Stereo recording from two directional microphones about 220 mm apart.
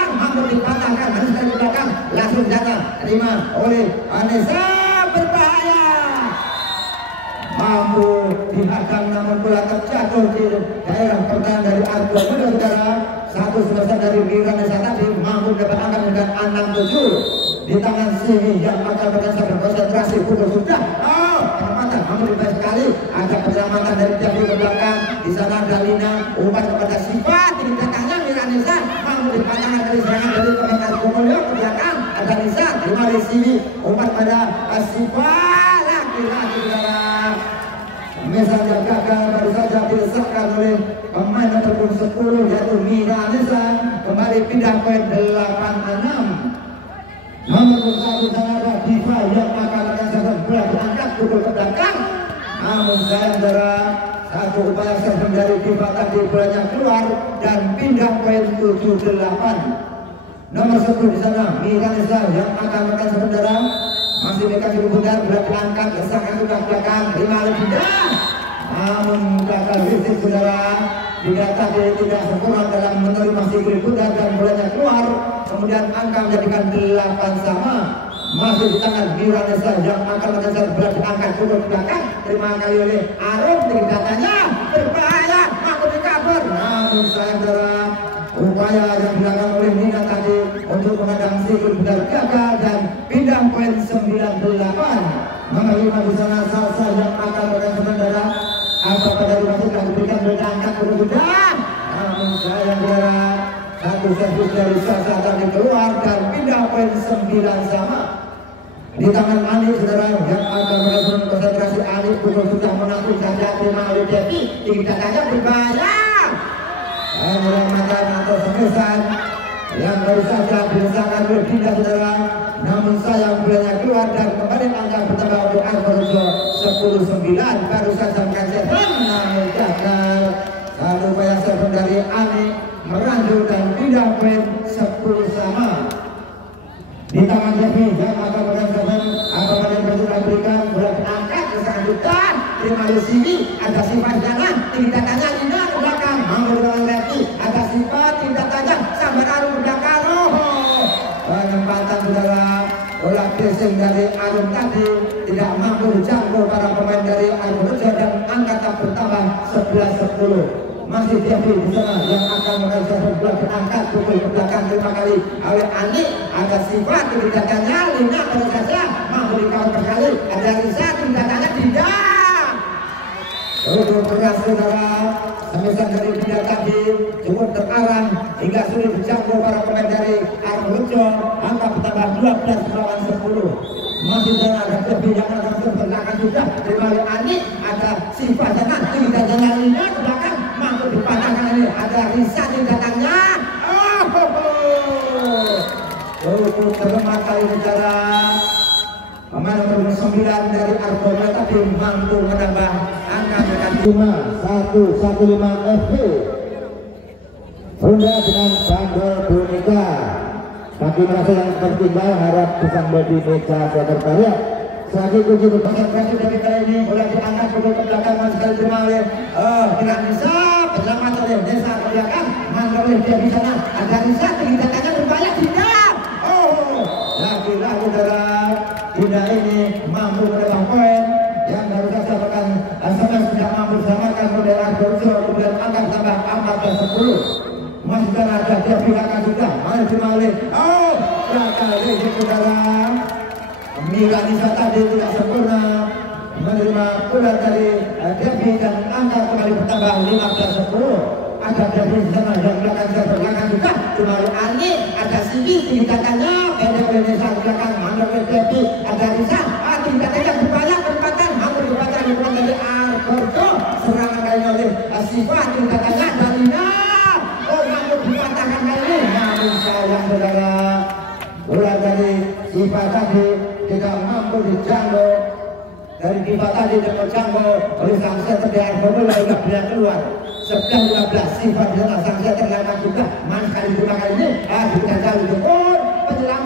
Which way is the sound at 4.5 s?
50° right (ahead or behind).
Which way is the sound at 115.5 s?
50° right (ahead or behind).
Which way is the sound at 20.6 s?
50° right (ahead or behind).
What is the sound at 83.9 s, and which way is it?
Speech, 45° right (ahead or behind).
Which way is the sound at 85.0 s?
50° right (ahead or behind).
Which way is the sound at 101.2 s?
50° right (ahead or behind).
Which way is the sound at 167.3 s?
50° right (ahead or behind).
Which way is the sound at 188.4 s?
45° right (ahead or behind).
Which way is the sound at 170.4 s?
45° right (ahead or behind).